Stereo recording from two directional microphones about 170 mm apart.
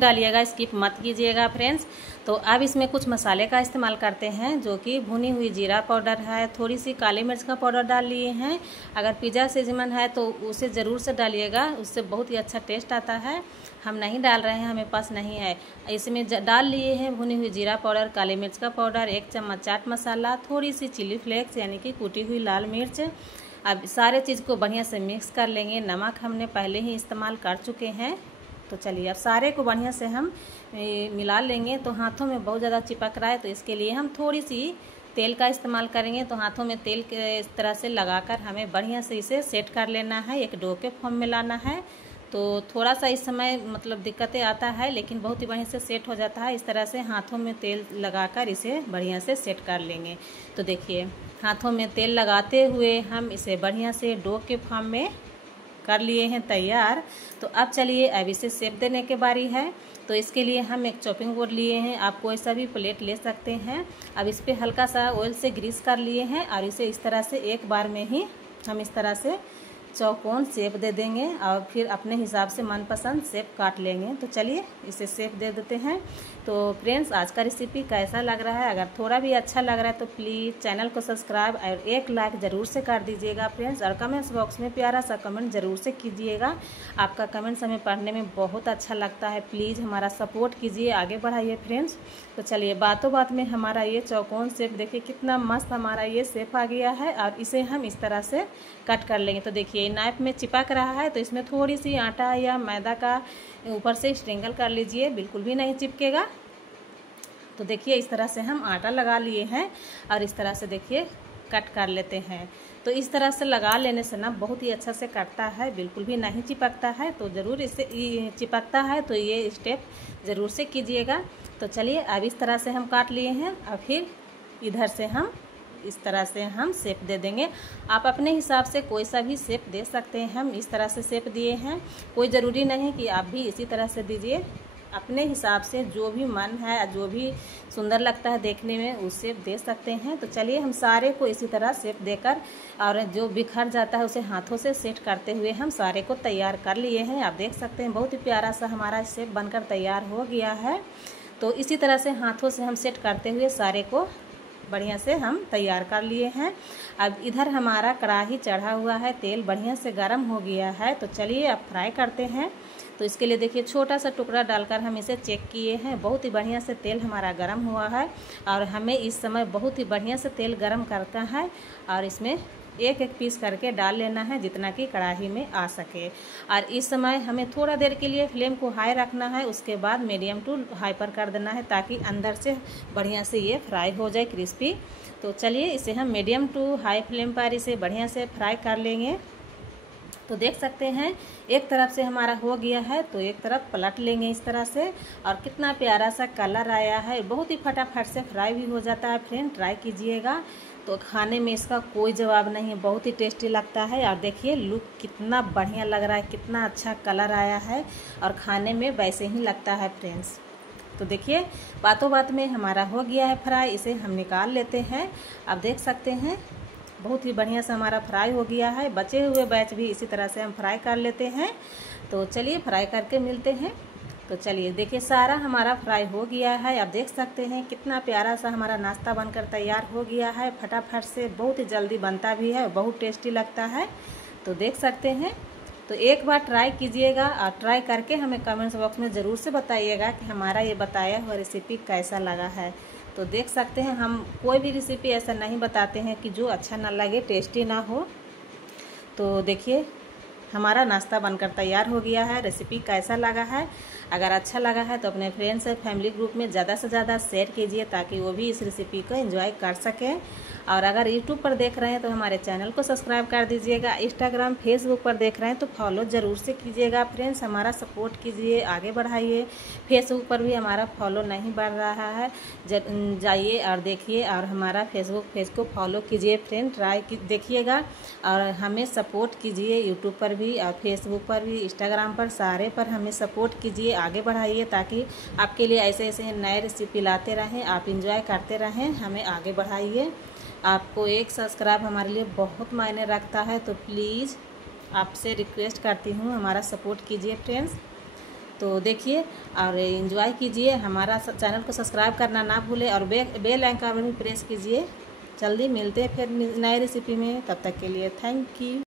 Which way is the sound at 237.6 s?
15° right (ahead or behind).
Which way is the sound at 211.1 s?
15° right (ahead or behind).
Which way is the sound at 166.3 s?
10° right (ahead or behind).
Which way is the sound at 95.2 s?
10° right (ahead or behind).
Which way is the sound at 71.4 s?
15° right (ahead or behind).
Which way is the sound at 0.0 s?
10° right (ahead or behind).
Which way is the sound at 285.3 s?
15° right (ahead or behind).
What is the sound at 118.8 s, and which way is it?
A woman's voice, 5° right (ahead or behind).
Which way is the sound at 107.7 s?
10° right (ahead or behind).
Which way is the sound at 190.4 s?
10° right (ahead or behind).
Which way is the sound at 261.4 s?
10° right (ahead or behind).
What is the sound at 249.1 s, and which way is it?
A woman's voice, 10° right (ahead or behind).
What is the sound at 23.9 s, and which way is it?
A woman's voice, 10° right (ahead or behind).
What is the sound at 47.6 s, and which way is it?
A woman's voice, 10° right (ahead or behind).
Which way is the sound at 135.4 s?
10° right (ahead or behind).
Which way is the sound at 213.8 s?
15° right (ahead or behind).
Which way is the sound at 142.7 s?
10° right (ahead or behind).